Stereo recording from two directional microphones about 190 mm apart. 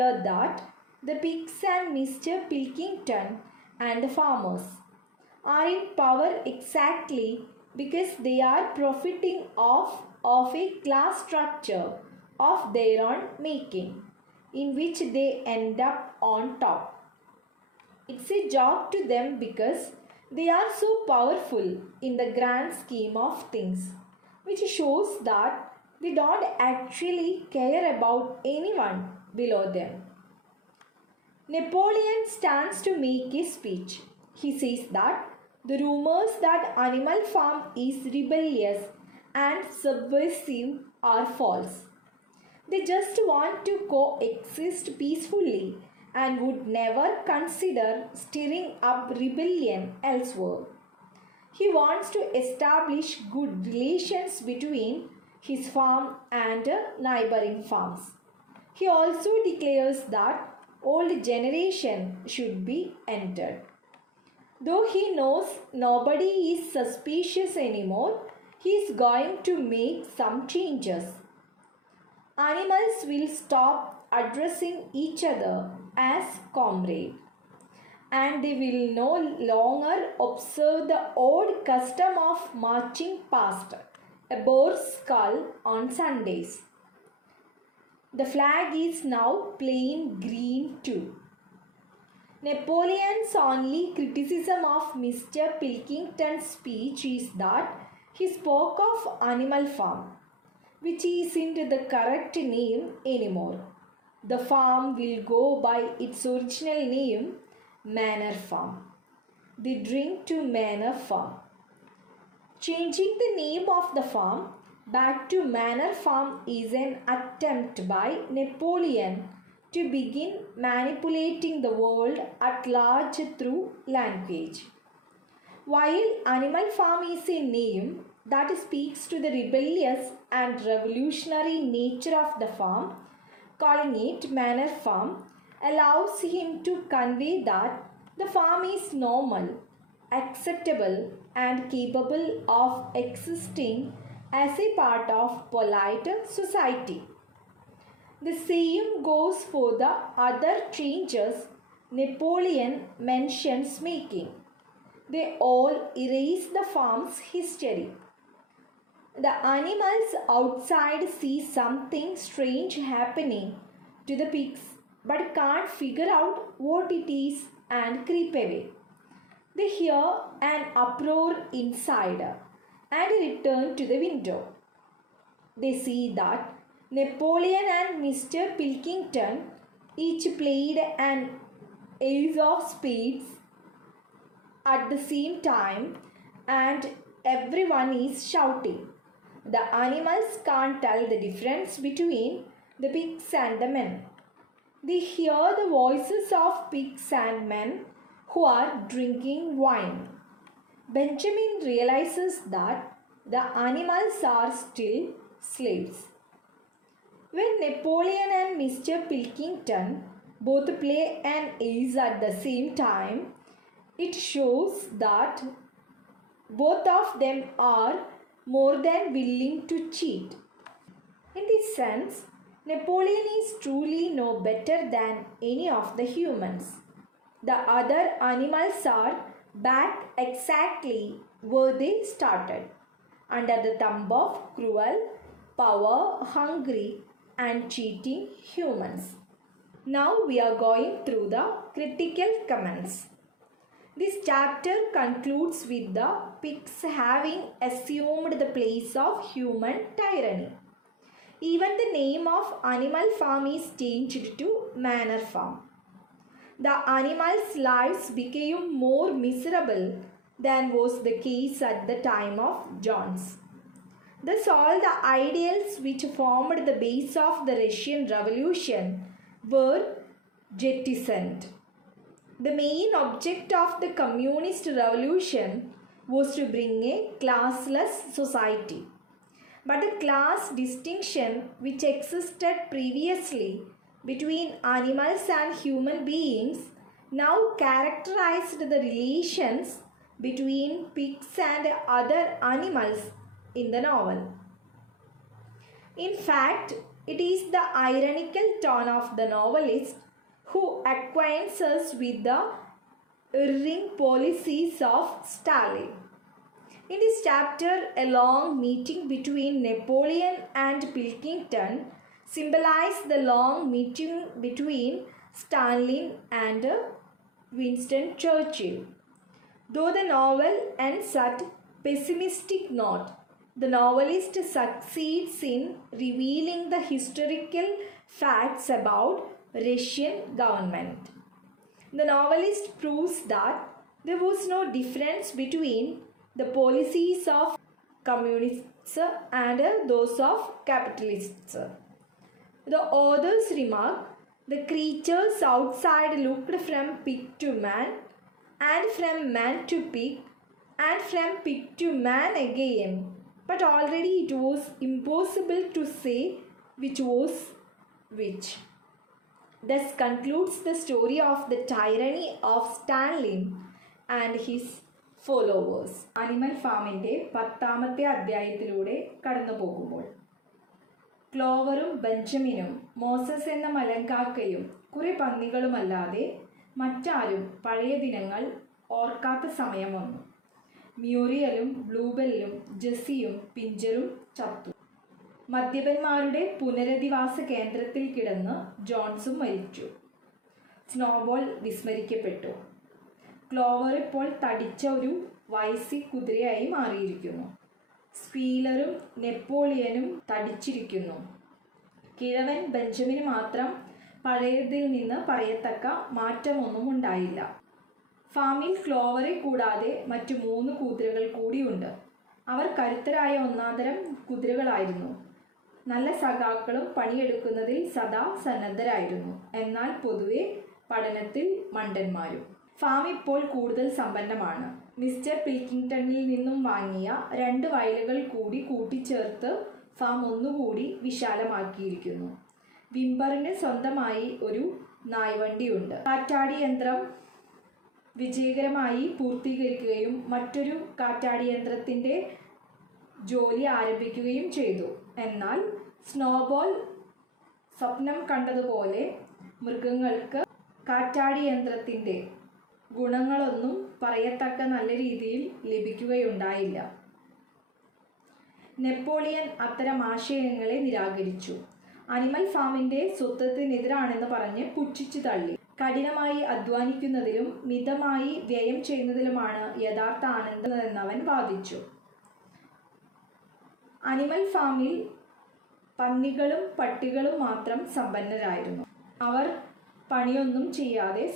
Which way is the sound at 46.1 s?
45° right (ahead or behind).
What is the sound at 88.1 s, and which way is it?
A woman's voice, 45° right (ahead or behind).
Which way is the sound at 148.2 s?
45° right (ahead or behind).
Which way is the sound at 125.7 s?
45° right (ahead or behind).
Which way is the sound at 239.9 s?
50° right (ahead or behind).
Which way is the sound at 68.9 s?
45° right (ahead or behind).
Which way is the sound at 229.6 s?
50° right (ahead or behind).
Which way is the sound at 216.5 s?
45° right (ahead or behind).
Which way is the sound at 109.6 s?
45° right (ahead or behind).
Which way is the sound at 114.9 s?
45° right (ahead or behind).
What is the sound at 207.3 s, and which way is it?
A woman's voice, 45° right (ahead or behind).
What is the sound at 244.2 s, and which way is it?
A woman's voice, 50° right (ahead or behind).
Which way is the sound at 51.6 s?
45° right (ahead or behind).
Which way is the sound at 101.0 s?
45° right (ahead or behind).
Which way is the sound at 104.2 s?
45° right (ahead or behind).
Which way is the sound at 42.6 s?
45° right (ahead or behind).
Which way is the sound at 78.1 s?
45° right (ahead or behind).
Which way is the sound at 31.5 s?
45° right (ahead or behind).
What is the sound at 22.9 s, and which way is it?
A woman's voice, 45° right (ahead or behind).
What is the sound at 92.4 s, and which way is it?
A woman's voice, 45° right (ahead or behind).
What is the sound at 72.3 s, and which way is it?
A woman's voice, 45° right (ahead or behind).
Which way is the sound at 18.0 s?
45° right (ahead or behind).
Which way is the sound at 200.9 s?
45° right (ahead or behind).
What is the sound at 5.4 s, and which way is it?
A woman's voice, 45° right (ahead or behind).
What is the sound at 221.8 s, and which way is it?
A woman's voice, 50° right (ahead or behind).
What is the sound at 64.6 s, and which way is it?
A woman's voice, 45° right (ahead or behind).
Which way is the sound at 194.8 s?
45° right (ahead or behind).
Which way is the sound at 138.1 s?
45° right (ahead or behind).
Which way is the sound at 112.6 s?
45° right (ahead or behind).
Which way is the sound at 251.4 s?
50° right (ahead or behind).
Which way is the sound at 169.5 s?
45° right (ahead or behind).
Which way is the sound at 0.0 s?
45° right (ahead or behind).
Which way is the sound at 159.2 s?
45° right (ahead or behind).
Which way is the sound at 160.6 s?
45° right (ahead or behind).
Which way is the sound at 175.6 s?
45° right (ahead or behind).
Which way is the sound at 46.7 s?
45° right (ahead or behind).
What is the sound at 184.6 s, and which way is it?
A woman's voice, 45° right (ahead or behind).